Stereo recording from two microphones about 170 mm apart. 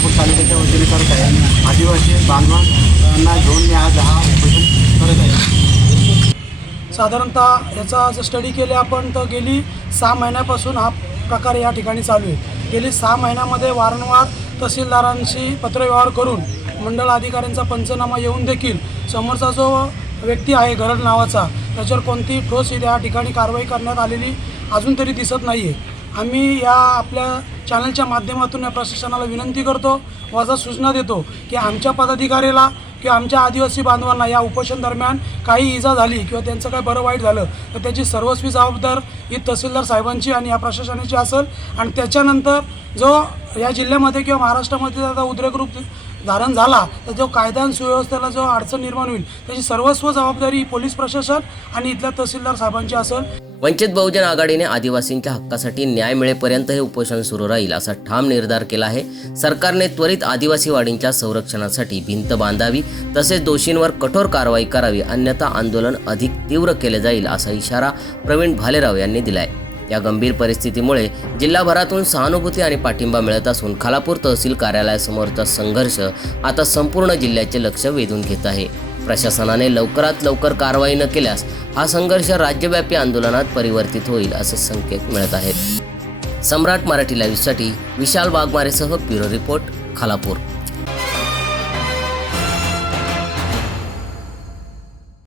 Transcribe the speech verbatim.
तालुक्याच्या वतीने करत आहे. आदिवासी बांधवांना घेऊन मी आज हा उपोषण करत आहे. साधारणतः याचा जर स्टडी केले आपण तर गेली सहा महिन्यापासून हा प्रकार या ठिकाणी चालू आहे. गेली सहा महिन्यामध्ये वारंवार तहसीलदारांशी पत्रव्यवहार करून मंडळ अधिकाऱ्यांचा पंचनामा येऊन देखील समोरचा जो व्यक्ती आहे गरड नावाचा त्याच्यावर कोणतीही ठोस या ठिकाणी कारवाई करण्यात आलेली अजून तरी दिसत नाही आहे. आम्ही या आपल्या चॅनलच्या माध्यमातून या प्रशासनाला विनंती करतो व सूचना देतो की आमच्या पदाधिकाऱ्याला किंवा आमच्या आदिवासी बांधवांना या उपोषण दरम्यान काही इजा झाली किंवा त्यांचं काही बरं वाईट झालं तर त्याची सर्वस्वी जबाबदार ही तहसीलदार साहेबांची आणि या प्रशासनाची असेल. आणि त्याच्यानंतर जो या जिल्ह्यामध्ये किंवा महाराष्ट्रामध्ये आता उद्रेक रूप धारण झाला तर जो कायदा आणि सुव्यवस्थेला जो अडचण निर्माण होईल त्याची सर्वस्व जबाबदारी पोलीस प्रशासन आणि इथल्या तहसीलदार साहेबांची असेल. वंचित बहुजन आघाडीने आदिवासींच्या हक्कासाठी न्याय मिळेपर्यंत हे उपोषण सुरू राहील असा ठाम निर्धार केला आहे. सरकारने त्वरित आदिवासी वाडींच्या संरक्षणासाठी भिंत बांधावी तसेच दोषींवर कठोर कारवाई करावी अन्यथा आंदोलन अधिक तीव्र केले जाईल असा इशारा प्रवीण भालेराव यांनी दिलाय. या गंभीर परिस्थितीमुळे जिल्हाभरातून सहानुभूती आणि पाठिंबा मिळत असून खालापूर तहसील कार्यालयासमोरचा संघर्ष आता संपूर्ण जिल्ह्याचे लक्ष वेधून घेत आहे. प्रशासनाने लवकरात लवकर कारवाई न केल्यास हा संघर्ष राज्यव्यापी आंदोलनात परिवर्तित होईल असे संकेत मिळत आहेत. सम्राट मराठी लाईव्हसाठी विशाल वाघमारेसह ब्युरो रिपोर्ट खालापूर.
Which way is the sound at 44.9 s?
25° left (ahead or behind).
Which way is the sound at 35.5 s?
30° left (ahead or behind).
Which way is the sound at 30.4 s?
30° left (ahead or behind).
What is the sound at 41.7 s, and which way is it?
Speech, 25° left (ahead or behind).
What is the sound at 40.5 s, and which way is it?
Speech, 25° left (ahead or behind).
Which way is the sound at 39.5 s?
25° left (ahead or behind).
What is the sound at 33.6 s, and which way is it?
A man's voice, 5° left (ahead or behind).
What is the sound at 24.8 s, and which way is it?
Speech, 30° left (ahead or behind).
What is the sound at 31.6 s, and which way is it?
A man's voice, 10° left (ahead or behind).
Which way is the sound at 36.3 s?
5° left (ahead or behind).